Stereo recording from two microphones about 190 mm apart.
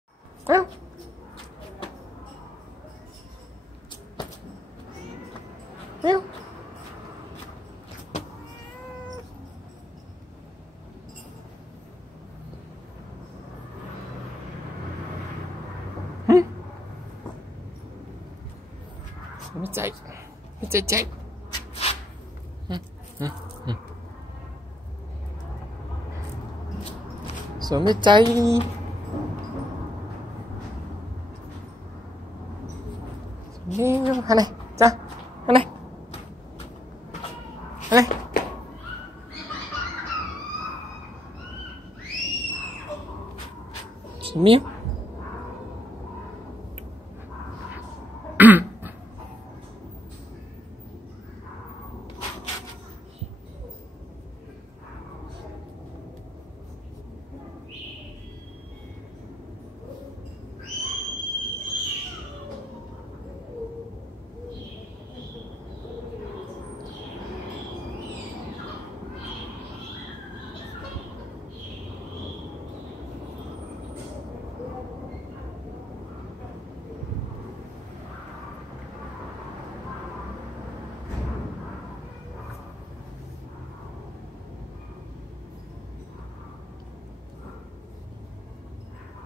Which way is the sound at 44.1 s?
30° right (ahead or behind).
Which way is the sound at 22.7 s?
20° right (ahead or behind).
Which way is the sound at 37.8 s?
20° right (ahead or behind).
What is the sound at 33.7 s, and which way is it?
A woman's voice, 15° right (ahead or behind).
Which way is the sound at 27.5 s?
20° right (ahead or behind).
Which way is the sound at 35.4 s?
30° right (ahead or behind).